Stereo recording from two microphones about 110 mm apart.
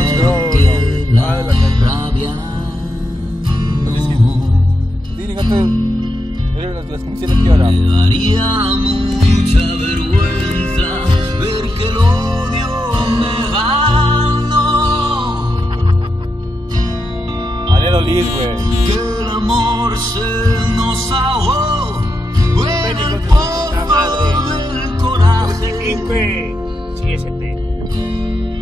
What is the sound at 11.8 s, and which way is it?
Music, 45° right (ahead or behind).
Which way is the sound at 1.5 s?
40° right (ahead or behind).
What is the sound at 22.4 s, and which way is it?
Music, 35° right (ahead or behind).